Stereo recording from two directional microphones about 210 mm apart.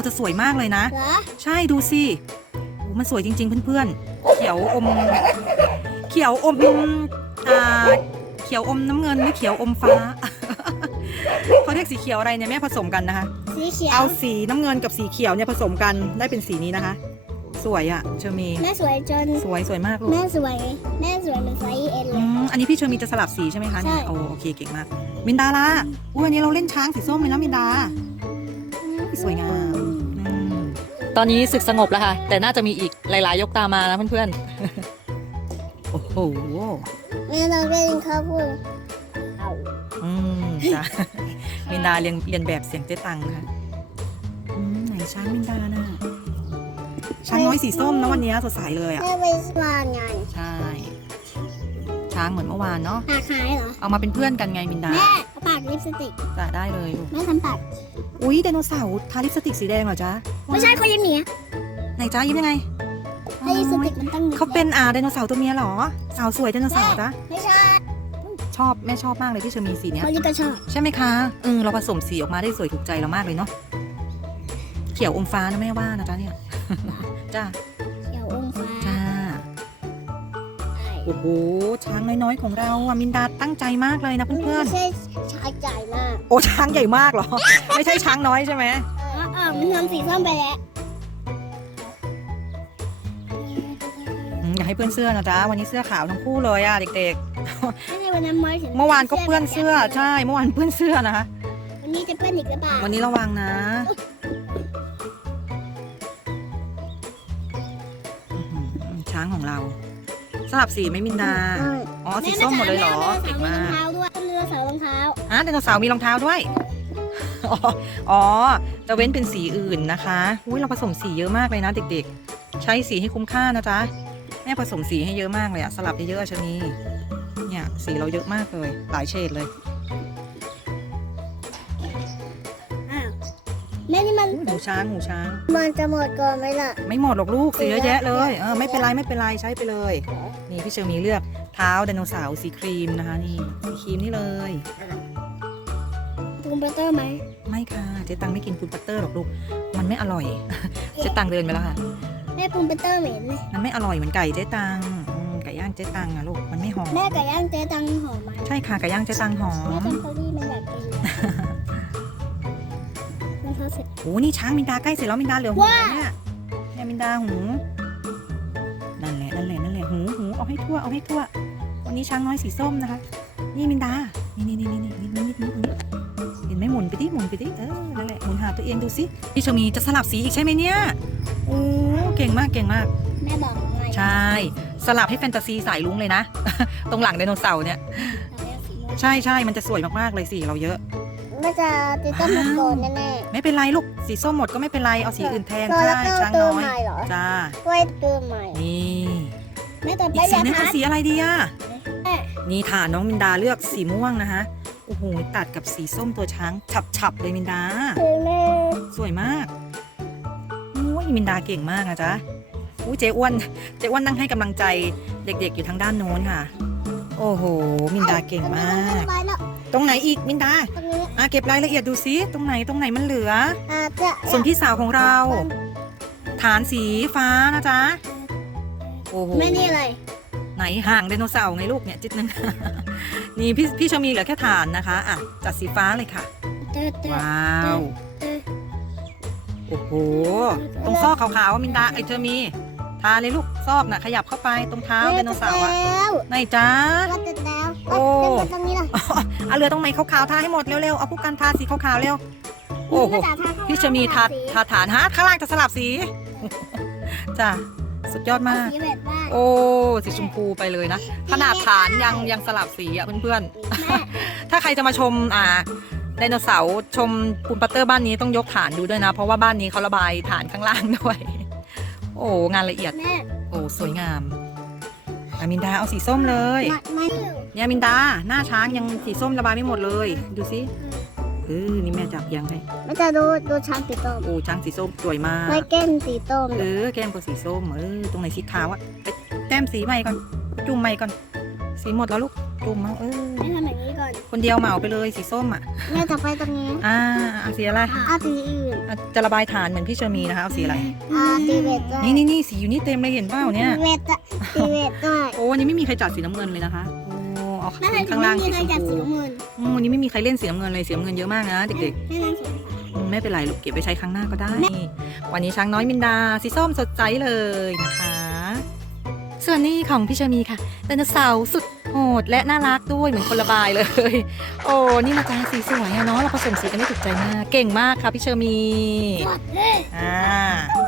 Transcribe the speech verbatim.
จะสวยมากเลยนะใช่ดูสิมันสวยจริงๆเพื่อนๆเขียวอมเขียวอมอ่าเขียวอมน้ำเงินหรือเขียวอมฟ้าเขาเรียกสีเขียวอะไรเนี่ยแม่ผสมกันนะคะสีเขียวเอาสีน้ำเงินกับสีเขียวเนี่ยผสมกันได้เป็นสีนี้นะคะสวยอะเชอร์มีแม่สวยจนสวยสวยมากลูกแม่สวยแม่สวยเลยไซส์เอ็นเลยอันนี้พี่เชอร์มีจะสลับสีใช่ไหมคะใช่โอเคเก่งมากมินดาล่ะอุ้ยอันนี้เราเล่นช้างสีส้มเลยนะมินดาสวยงามตอนนี้ศึกสงบแล้วค่ะแต่น่าจะมีอีกหลายๆยกตามมานะเพื่อนๆโอ้โหแม่เราเล่นข้าวโพดอืมจ้ะมินดาเรียนเรียนแบบเสียงเจ๊ตังนะคะไหนช้างมินดาน่ะช้างน้อยสีส้มนะวันนี้สดใสเลยอ่ะไปวานไงใช่ช้างเหมือนเมื่อวานเนาะปากคล้ายเหรอเอามาเป็นเพื่อนกันไงมินดาแม่ปากลิปสติกจ้ะได้เลยลูกแม่ทำปากอุ้ยไดโนเสาร์ทาลิปสติกสีแดงเหรอจ๊ะไม่ใช่เขายิ้มหนีไหนจ๊ะยิ้มยังไงทาลิปสติกมันตั้งเขาเป็นอาไดโนเสาร์ตัวเมียเหรอสาวสวยไดโนเสาร์จ๊ะไม่ใช่ชอบแม่ชอบมากเลยที่เชอร์มีสีเนี้ยเราก็ชอบใช่ไหมคะเออเราผสมสีออกมาได้สวยถูกใจเรามากเลยเนาะเขียวอมฟ้านะแม่ว่านะจ๊ะเนี่ยจ้าเขียวอมฟ้าจ้าโอ้โหช้างน้อยๆของเราอ่ะมินดาตั้งใจมากเลยนะเพื่อนๆไม่ใช่ช้างใหญ่มากโอ้ช้างใหญ่มากเหรอไม่ใช่ช้างน้อยใช่ไหมอ๋อมันทำสีส้มไปแล้วอยากให้เพื่อนเสื้อนะจ๊ะวันนี้เสื้อขาวทั้งคู่เลยอ่ะเด็กๆไม่ใช่วันนั้นเมื่อวานก็เพื่อนเสื้อใช่เมื่อวานเพื่อนเสื้อนะคะวันนี้จะเพื่อนอีกหรือเปล่าวันนี้ระวังนะช้างของเราสลับสีไม่มินดาอ๋อสีส้มหมดเลยเหรอเก่งมากไดโนเสาร์รองเท้าอ่ะไดโนเสาร์มีรองเท้าด้วยอ๋อจะเว้นเป็นสีอื่นนะคะอุ้ยเราผสมสีเยอะมากเลยนะเด็กๆใช้สีให้คุ้มค่านะจ๊ะแม่ผสมสีให้เยอะมากเลยอะสลับเยอะๆชนีเนี่ยสีเราเยอะมากเลยหลายเฉดเลยอ้าวแม่นี่มันหูช้างหูช้างมันจะหมดก่อนไหมล่ะไม่หมดหรอกลูกสีเยอะแยะเลยเออไม่เป็นไรไม่เป็นไรใช้ไปเลยนี่พี่เชอร์มีเลือกเท้าไดโนเสาร์สีครีมนะคะนี่สีครีมนี่เลยปูนบัตเตอร์ไหมไม่ค่ะเจ๊ตังไม่กินปูนบัตเตอร์หรอกลูกมันไม่อร่อยเจ๊ตังเดินไปแล้วค่ะแม่ปูนบัตเตอร์เหม็นเลยมันไม่อร่อยเหมือนไก่เจ๊ตังไก่ย่างเจ๊ตังอะลูกมันไม่หอมแม่ไก่ย่างเจ๊ตังหอมไหมใช่ค่ะไก่ย่างเจ๊ตังหอมแม่เป็นเขาดีมันอยากกินมันเขาเสร็จโอ้นี่ช้างมินดาใกล้เสร็จแล้วมินดาเหลือหูเนี่ยเนี่ยมินดาหูนั่นแหละนั่นแหละนั่นแหละหูหูเอาให้ทั่วเอาให้ทั่ววันนี้ช้างน้อยสีส้มนะคะ นี่มินดานี่นี่นี่นี่นี่นี่นี่นี่เห็นไหมหมุนไปดิหมุนไปดิเออนั่นแหละหมุนหาตัวเองดูสิพี่ชมีจะสลับสีอีกใช่ไหมเนี่ยโอ้เก่งมากเก่งมากแม่บอกไงใช่สลับให้แฟนตาซีสายลุ้งเลยนะตรงหลังไดโนเสาร์เนี่ยใช่ใช่มันจะสวยมากๆเลยสีเราเยอะมันจะสีส้มหมดโดนแน่ๆไม่เป็นไรลูกสีส้มหมดก็ไม่เป็นไรเอาสีอื่นแทนใช่ช้างน้อยจ้าไว้เติมใหม่นี่อีกสีนึงเอาสีอะไรดีอ่ะนี่ค่ะน้องมินดาเลือกสีม่วงนะคะโอ้โหตัดกับสีส้มตัวช้างฉับๆเลยมินดาสวยมากโอ้ยมินดาเก่งมากนะจ๊ะอู้เจ๊อ้วนเจ๊อ้วนนั่งให้กำลังใจเด็กๆอยู่ทางด้านโน้นค่ะโอ้โหมินดาเก่งมากตรงไหนอีกมินดาอ่ะเก็บรายละเอียดดูซิตรงไหนตรงไหนมันเหลือส่วนพี่สาวของเราฐานสีฟ้านะจ๊ะโอ้โหไม่นี่อะไรไหนห่างไดโนเสาร์ไงลูกเนี่ยจิตนึงนี่พี่พี่ชมีเหลือแค่ฐานนะคะอ่ะจัดสีฟ้าเลยค่ะว้าวโอ้โหตรงซอกขาวๆมินดาไอเธอมีทาเลยลูกซอกน่ะขยับเข้าไปตรงเท้าไดโนเสาร์อ่ะไหนจ้าโอ้เอาเรือตรงไหนขาวๆทาให้หมดเร็วๆเอาผู้กันทาสีขาวๆเร็วโอ้โหพี่ชมีทาทาฐานฮะข้างล่างจะสลับสีจ้าสุดยอดมากโอ้สีชมพูไปเลยนะขนาดฐานยังยังสลับสีอ่ะเพื่อนๆถ้าใครจะมาชมอ่าไดโนเสาร์ชมปูนปัตเตอร์บ้านนี้ต้องยกฐานดูด้วยนะเพราะว่าบ้านนี้เขาระบายฐานข้างล่างด้วยโอ้งานละเอียดโอ้สวยงามอามินดาเอาสีส้มเลยเนี่ยมินดาหน้าช้างยังสีส้มระบายไม่หมดเลยดูสิเออนี่แม่จับยังไงแม่จะดูดูช้างสีส้มโอ้ช้างสีส้มสวยมากไม่แก้มสีส้มเออแก้มก็สีส้มเออตรงไหนสีขาวอะไปแต้มสีใหม่ก่อนจุ่มใหม่ก่อนสีหมดแล้วลูกจุ่มเอาเออไม่ทำแบบนี้ก่อนคนเดียวเหมาไปเลยสีส้มอ่ะแม่จะไปตรงนี้อ่าเอาสีอะไรเอาสีอื่นจะระบายฐานเหมือนพี่เชอมีนะคะเอาสีอะไรอ่าสีเวทนี่นี่นี่สีอยู่นี่เต็มเลยเห็นเปล่าเนี่ยเวทสีเวทด้วยโอ้วันนี้ไม่มีใครจัดสีน้ำเงินเลยนะคะโอ้เอาข้างล่างสีชมพูวันนี้ไม่มีใครเล่นสีน้ำเงินเลยสีน้ำเงินเยอะมากนะเด็กๆไม่เป็นไรลูกเก็บไปใช้ครั้งหน้าก็ได้วันนี้ช้างน้อยมินดาสีส้มสดใสเลยนะคะส่วนนี้ของพี่เชอมีค่ะไดโนเสาร์สุดโหดและน่ารักด้วยเหมือนคนระบายเลยโอ้นี่มาจ้าสีสวยอะเนาะเราผสมสีกันได้ถูกใจมากเก่งมากค่ะพี่เชอมีอ่า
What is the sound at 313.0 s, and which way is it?
Speech, 10° left (ahead or behind).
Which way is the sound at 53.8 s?
Centre (ahead or behind).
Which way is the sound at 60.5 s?
50° left (ahead or behind).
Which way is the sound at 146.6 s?
40° left (ahead or behind).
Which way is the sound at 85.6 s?
10° left (ahead or behind).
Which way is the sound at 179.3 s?
Centre (ahead or behind).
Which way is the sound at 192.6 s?
25° right (ahead or behind).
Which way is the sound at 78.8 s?
Centre (ahead or behind).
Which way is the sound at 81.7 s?
25° right (ahead or behind).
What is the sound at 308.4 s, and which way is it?
Speech, 50° left (ahead or behind).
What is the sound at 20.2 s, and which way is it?
A child's voice, 25° left (ahead or behind).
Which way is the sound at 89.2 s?
50° left (ahead or behind).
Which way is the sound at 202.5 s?
5° right (ahead or behind).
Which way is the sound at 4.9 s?
45° left (ahead or behind).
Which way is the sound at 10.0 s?
Centre (ahead or behind).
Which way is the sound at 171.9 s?
10° right (ahead or behind).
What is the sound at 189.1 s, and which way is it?
Speech, 5° right (ahead or behind).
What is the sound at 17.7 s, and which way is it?
Speech, 5° right (ahead or behind).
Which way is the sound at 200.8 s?
Centre (ahead or behind).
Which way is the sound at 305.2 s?
Centre (ahead or behind).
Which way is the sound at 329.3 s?
30° left (ahead or behind).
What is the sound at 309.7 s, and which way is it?
Speech, 10° left (ahead or behind).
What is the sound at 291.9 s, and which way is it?
Speech, 5° right (ahead or behind).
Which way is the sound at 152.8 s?
45° left (ahead or behind).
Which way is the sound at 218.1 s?
25° right (ahead or behind).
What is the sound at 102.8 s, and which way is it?
Speech, 15° left (ahead or behind).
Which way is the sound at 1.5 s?
5° right (ahead or behind).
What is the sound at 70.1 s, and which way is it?
A child's voice, 55° left (ahead or behind).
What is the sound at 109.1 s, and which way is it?
Speech, 5° left (ahead or behind).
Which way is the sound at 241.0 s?
10° right (ahead or behind).